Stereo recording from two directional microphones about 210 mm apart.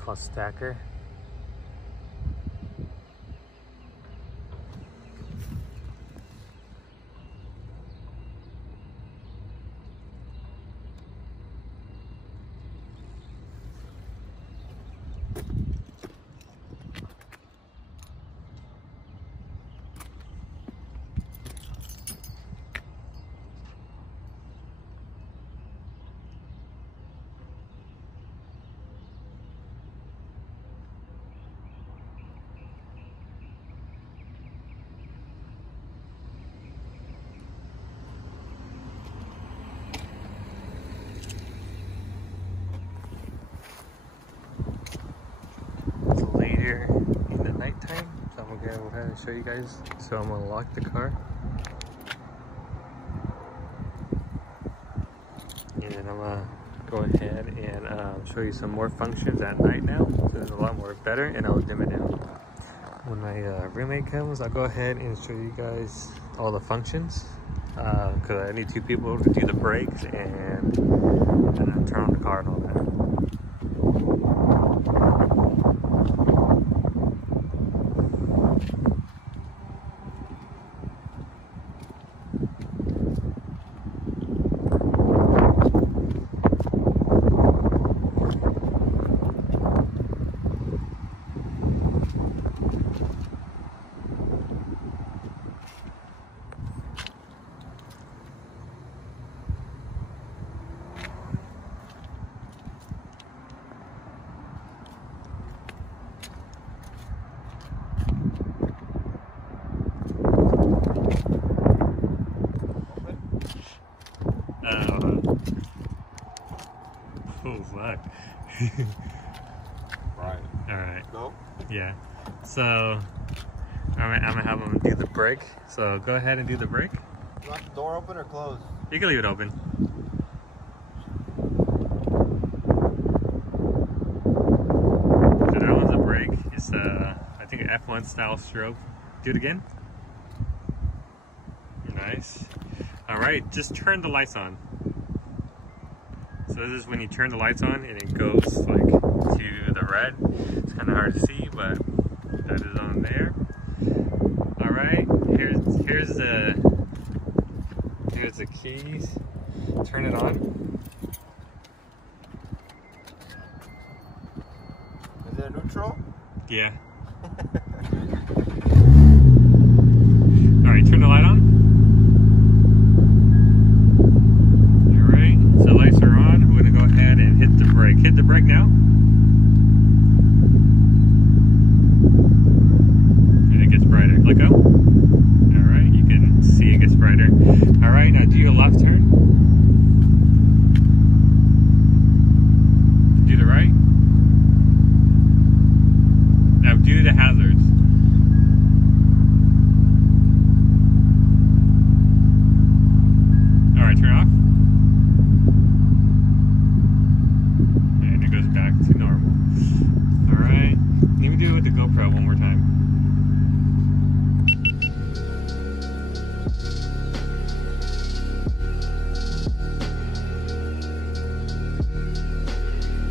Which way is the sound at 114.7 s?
15° right (ahead or behind).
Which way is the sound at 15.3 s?
15° right (ahead or behind).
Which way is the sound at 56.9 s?
5° right (ahead or behind).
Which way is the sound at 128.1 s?
Centre (ahead or behind).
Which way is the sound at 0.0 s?
10° right (ahead or behind).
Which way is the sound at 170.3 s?
10° right (ahead or behind).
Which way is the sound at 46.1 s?
10° right (ahead or behind).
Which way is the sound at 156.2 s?
15° right (ahead or behind).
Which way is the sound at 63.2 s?
10° right (ahead or behind).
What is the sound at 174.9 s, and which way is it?
Vehicle, 10° right (ahead or behind).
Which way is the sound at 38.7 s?
30° right (ahead or behind).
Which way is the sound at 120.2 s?
10° right (ahead or behind).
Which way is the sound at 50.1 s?
15° right (ahead or behind).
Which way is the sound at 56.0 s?
10° right (ahead or behind).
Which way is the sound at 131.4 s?
5° right (ahead or behind).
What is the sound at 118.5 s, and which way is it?
Speech, 15° right (ahead or behind).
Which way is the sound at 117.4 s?
5° right (ahead or behind).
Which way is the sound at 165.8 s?
10° right (ahead or behind).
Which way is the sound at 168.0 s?
Centre (ahead or behind).